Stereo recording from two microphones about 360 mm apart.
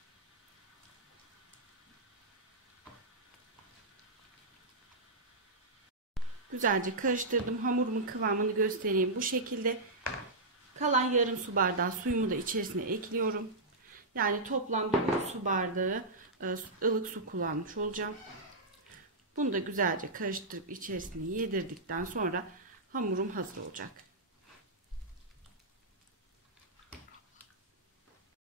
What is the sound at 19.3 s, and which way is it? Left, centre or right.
Speech, right.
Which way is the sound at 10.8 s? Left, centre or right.
Centre.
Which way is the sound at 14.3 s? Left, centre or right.
Right.